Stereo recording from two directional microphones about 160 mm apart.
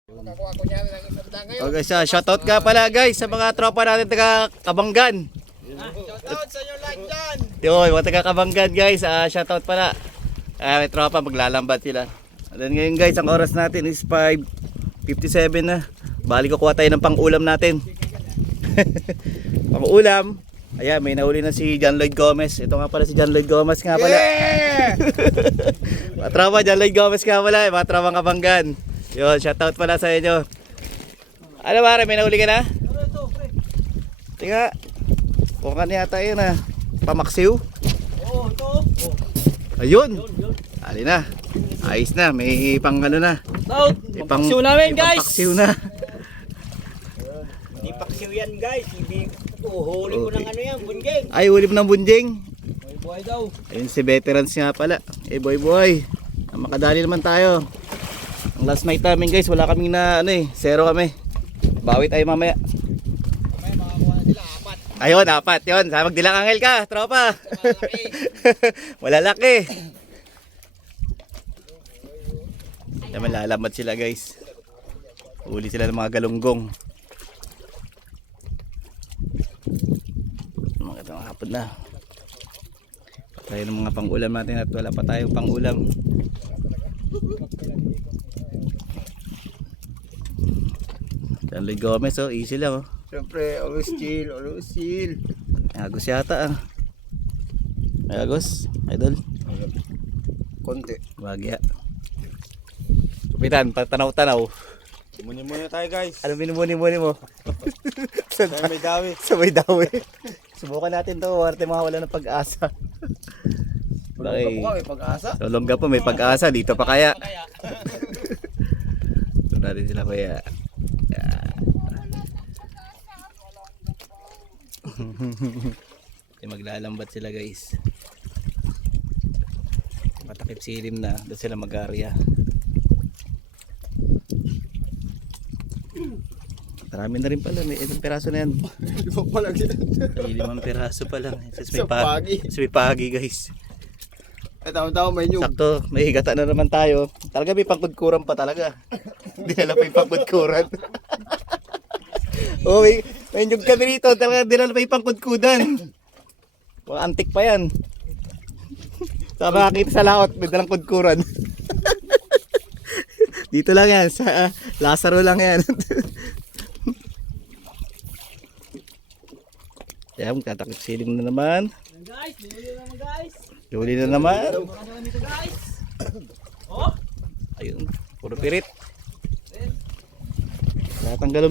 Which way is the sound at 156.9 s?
15° left (ahead or behind).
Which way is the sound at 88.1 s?
30° left (ahead or behind).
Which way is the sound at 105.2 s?
10° left (ahead or behind).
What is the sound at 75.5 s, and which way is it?
Speech, 5° left (ahead or behind).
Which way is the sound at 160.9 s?
10° left (ahead or behind).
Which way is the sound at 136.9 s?
20° left (ahead or behind).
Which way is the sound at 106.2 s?
15° right (ahead or behind).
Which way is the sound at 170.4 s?
5° left (ahead or behind).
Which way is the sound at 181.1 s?
5° left (ahead or behind).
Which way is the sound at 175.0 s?
10° right (ahead or behind).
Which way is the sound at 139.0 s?
5° right (ahead or behind).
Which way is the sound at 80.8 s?
10° left (ahead or behind).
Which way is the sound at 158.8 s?
Centre (ahead or behind).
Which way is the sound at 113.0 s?
5° left (ahead or behind).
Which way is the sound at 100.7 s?
15° left (ahead or behind).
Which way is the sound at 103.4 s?
5° right (ahead or behind).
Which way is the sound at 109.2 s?
20° right (ahead or behind).